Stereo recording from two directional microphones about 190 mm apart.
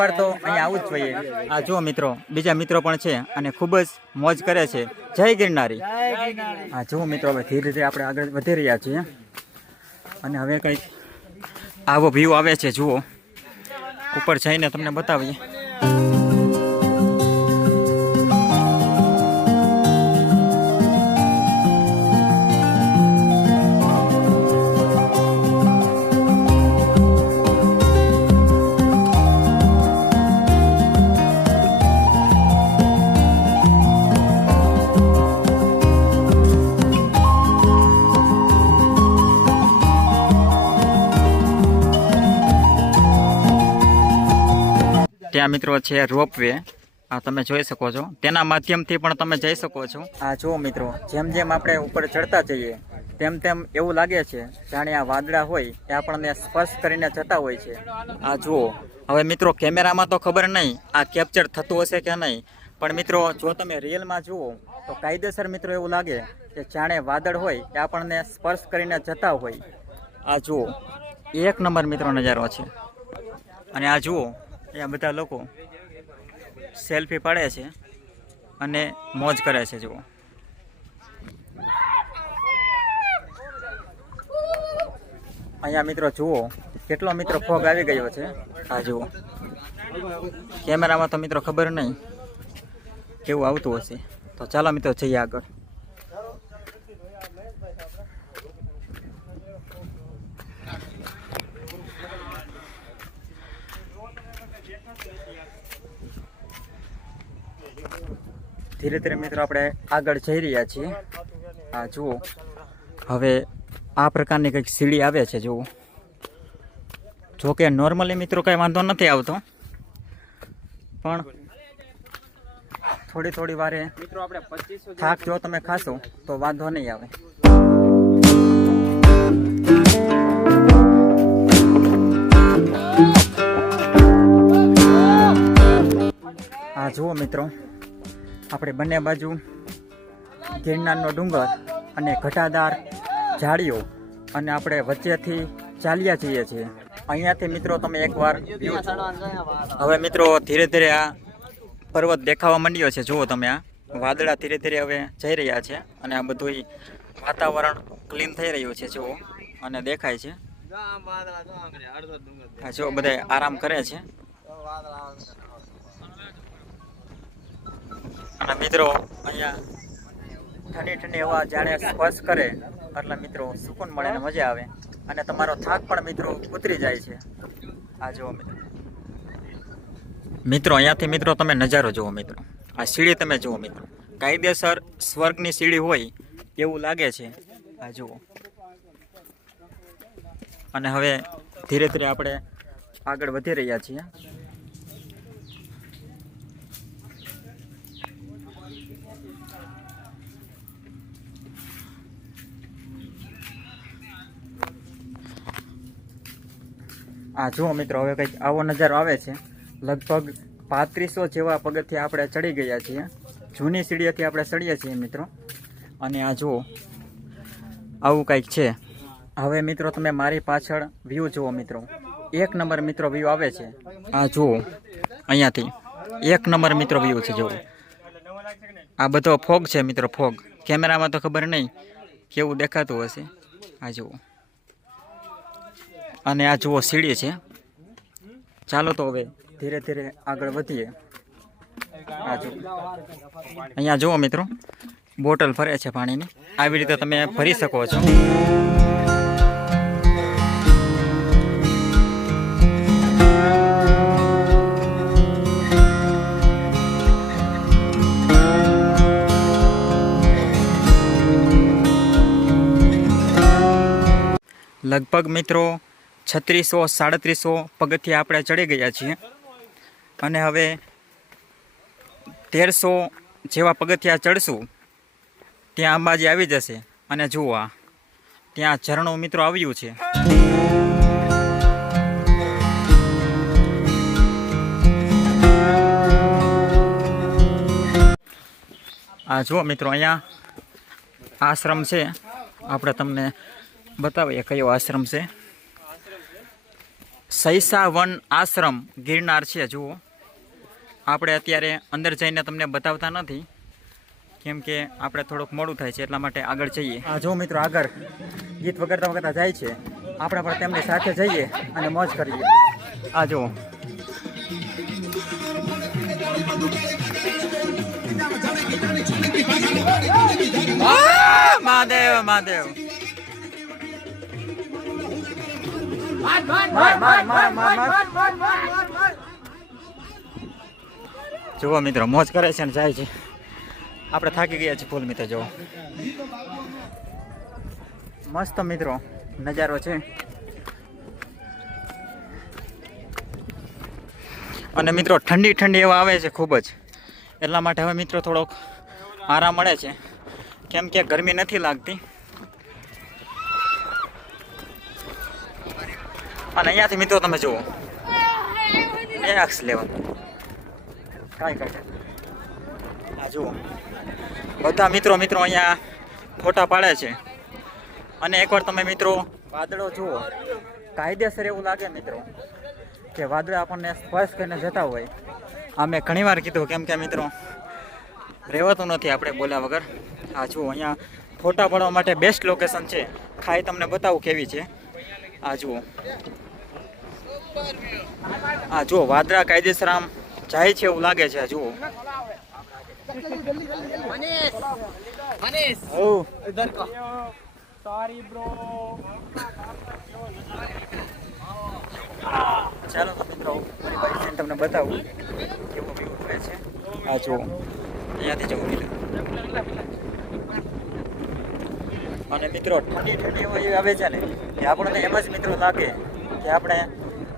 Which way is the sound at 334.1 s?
15° left (ahead or behind).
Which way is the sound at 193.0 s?
10° right (ahead or behind).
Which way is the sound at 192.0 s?
30° right (ahead or behind).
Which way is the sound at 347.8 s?
30° right (ahead or behind).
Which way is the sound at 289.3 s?
10° right (ahead or behind).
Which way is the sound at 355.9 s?
Centre (ahead or behind).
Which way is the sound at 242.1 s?
15° right (ahead or behind).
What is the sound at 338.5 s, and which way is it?
Speech, 5° left (ahead or behind).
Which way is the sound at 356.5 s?
15° right (ahead or behind).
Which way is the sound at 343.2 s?
Centre (ahead or behind).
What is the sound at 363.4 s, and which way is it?
Speech, 15° right (ahead or behind).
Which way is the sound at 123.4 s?
15° right (ahead or behind).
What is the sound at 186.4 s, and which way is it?
Speech, 15° left (ahead or behind).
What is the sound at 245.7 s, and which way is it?
Speech, 10° right (ahead or behind).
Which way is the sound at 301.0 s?
Centre (ahead or behind).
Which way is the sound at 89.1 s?
50° left (ahead or behind).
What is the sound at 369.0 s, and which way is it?
Speech, 30° right (ahead or behind).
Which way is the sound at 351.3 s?
10° right (ahead or behind).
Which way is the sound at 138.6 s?
10° right (ahead or behind).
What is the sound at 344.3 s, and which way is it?
A man's voice, centre (ahead or behind).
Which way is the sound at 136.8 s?
15° right (ahead or behind).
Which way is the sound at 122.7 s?
5° left (ahead or behind).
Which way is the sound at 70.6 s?
25° left (ahead or behind).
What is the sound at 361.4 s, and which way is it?
Speech, 15° right (ahead or behind).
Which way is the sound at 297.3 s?
5° right (ahead or behind).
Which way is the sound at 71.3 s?
10° left (ahead or behind).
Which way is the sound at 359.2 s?
10° right (ahead or behind).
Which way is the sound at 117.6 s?
5° left (ahead or behind).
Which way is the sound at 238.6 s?
15° right (ahead or behind).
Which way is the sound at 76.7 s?
5° right (ahead or behind).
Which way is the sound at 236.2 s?
20° right (ahead or behind).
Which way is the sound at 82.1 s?
50° right (ahead or behind).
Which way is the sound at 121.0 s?
5° right (ahead or behind).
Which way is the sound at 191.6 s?
20° right (ahead or behind).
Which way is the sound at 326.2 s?
15° right (ahead or behind).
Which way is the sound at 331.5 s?
Centre (ahead or behind).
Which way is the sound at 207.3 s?
10° right (ahead or behind).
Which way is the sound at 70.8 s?
40° left (ahead or behind).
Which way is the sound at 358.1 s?
30° right (ahead or behind).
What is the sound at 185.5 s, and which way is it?
Speech, 5° right (ahead or behind).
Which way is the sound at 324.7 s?
15° left (ahead or behind).